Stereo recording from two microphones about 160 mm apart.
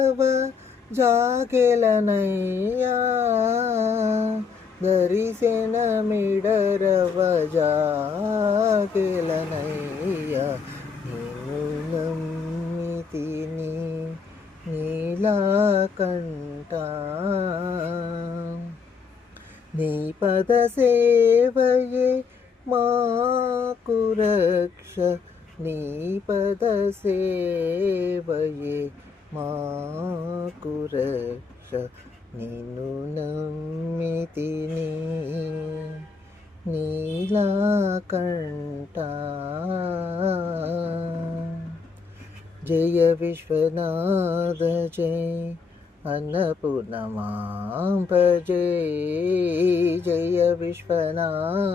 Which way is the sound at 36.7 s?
15° right (ahead or behind).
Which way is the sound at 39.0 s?
35° right (ahead or behind).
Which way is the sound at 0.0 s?
15° right (ahead or behind).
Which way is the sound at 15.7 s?
40° right (ahead or behind).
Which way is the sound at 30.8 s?
15° right (ahead or behind).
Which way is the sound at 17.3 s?
40° right (ahead or behind).